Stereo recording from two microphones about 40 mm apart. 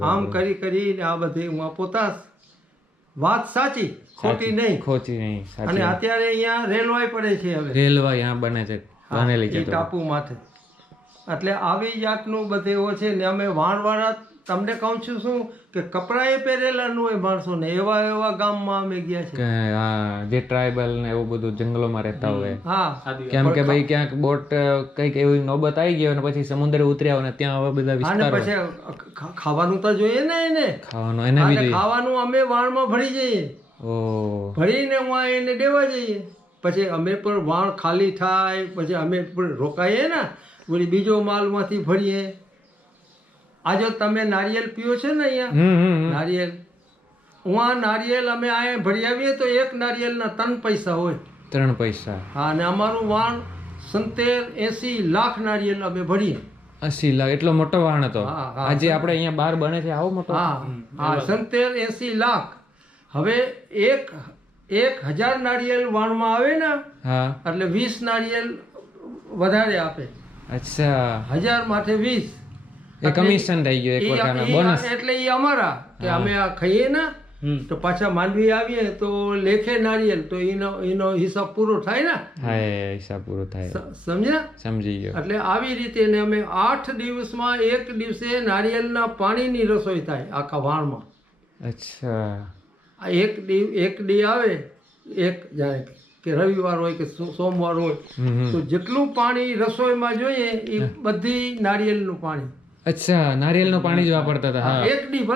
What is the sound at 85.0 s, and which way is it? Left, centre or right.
Speech, right.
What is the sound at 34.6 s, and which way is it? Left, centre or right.
Speech, right.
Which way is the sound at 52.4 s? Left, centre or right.
Right.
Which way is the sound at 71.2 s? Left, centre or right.
Right.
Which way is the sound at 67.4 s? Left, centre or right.
Right.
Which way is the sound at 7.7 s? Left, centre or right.
Right.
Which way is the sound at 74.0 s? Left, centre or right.
Right.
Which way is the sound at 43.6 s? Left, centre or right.
Right.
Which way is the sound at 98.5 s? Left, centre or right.
Right.